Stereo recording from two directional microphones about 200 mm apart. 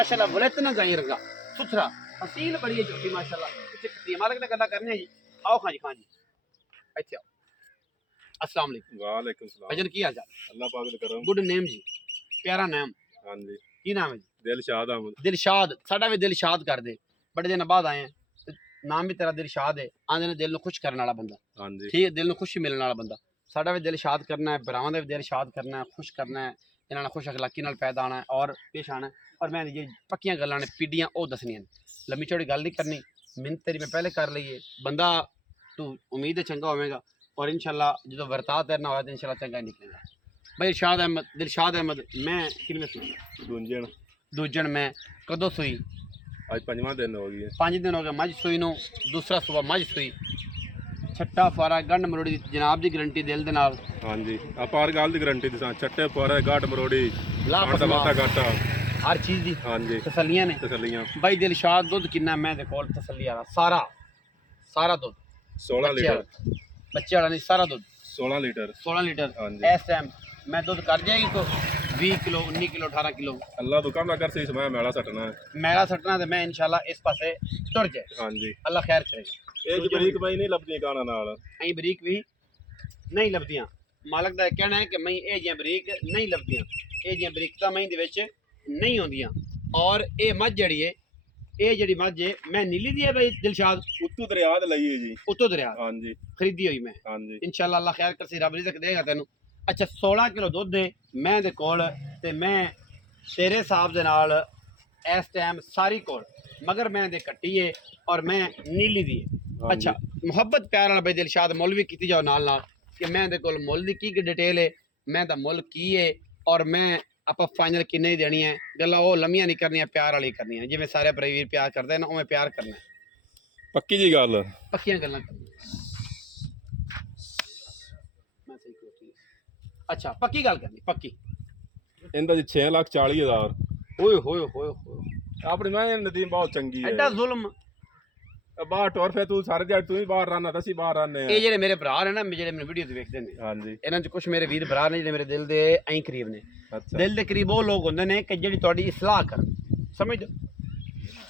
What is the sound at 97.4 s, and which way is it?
Speech, 40° left (ahead or behind).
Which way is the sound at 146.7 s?
15° right (ahead or behind).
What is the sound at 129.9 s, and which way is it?
Speech, 25° left (ahead or behind).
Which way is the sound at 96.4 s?
40° left (ahead or behind).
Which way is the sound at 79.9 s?
5° right (ahead or behind).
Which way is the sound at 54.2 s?
35° left (ahead or behind).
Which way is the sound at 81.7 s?
10° left (ahead or behind).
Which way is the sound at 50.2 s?
20° right (ahead or behind).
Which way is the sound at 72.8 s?
5° left (ahead or behind).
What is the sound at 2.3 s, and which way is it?
Speech, 40° left (ahead or behind).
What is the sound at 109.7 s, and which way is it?
Speech, 40° left (ahead or behind).